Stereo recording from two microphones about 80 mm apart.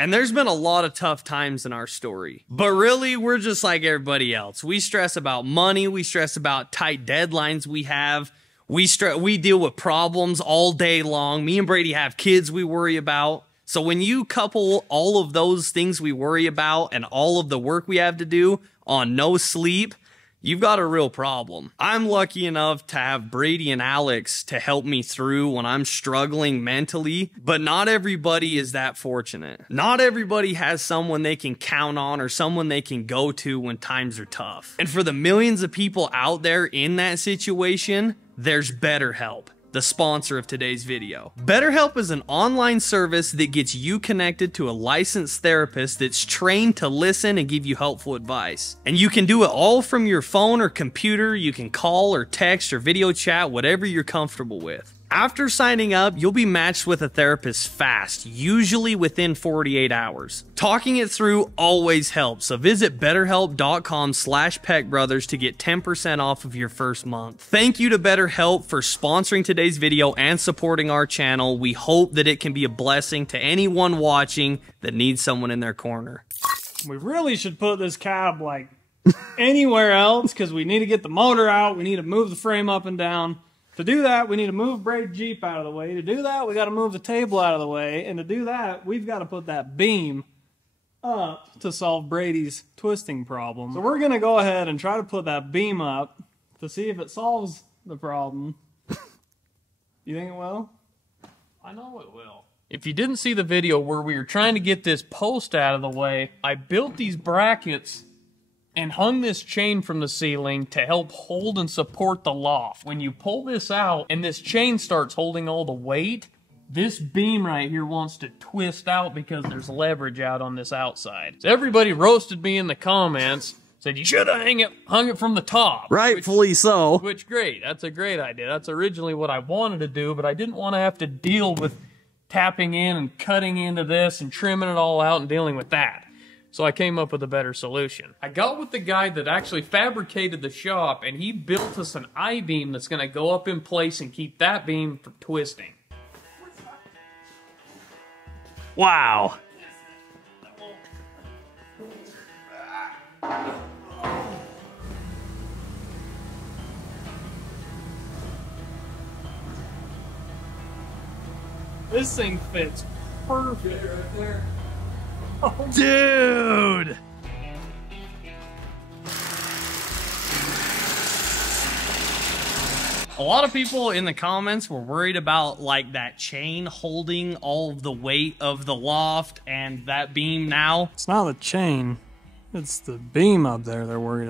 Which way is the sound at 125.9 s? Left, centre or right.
Right.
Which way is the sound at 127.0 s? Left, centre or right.
Centre.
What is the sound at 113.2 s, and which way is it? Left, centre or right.
Speech, centre.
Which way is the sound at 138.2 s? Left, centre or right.
Centre.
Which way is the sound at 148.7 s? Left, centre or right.
Right.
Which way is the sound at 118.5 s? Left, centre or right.
Centre.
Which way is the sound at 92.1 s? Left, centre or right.
Centre.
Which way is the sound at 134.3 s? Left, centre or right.
Centre.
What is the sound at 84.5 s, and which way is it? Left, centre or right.
A man's voice, centre.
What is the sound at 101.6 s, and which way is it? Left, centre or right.
Speech, centre.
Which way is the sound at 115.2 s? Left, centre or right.
Centre.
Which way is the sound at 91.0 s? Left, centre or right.
Centre.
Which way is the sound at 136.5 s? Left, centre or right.
Centre.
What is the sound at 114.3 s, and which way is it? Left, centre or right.
Speech, centre.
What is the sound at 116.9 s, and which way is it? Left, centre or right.
Speech, left.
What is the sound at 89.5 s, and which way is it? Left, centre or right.
A man's voice, left.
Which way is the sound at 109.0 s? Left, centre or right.
Centre.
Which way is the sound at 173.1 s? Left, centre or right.
Centre.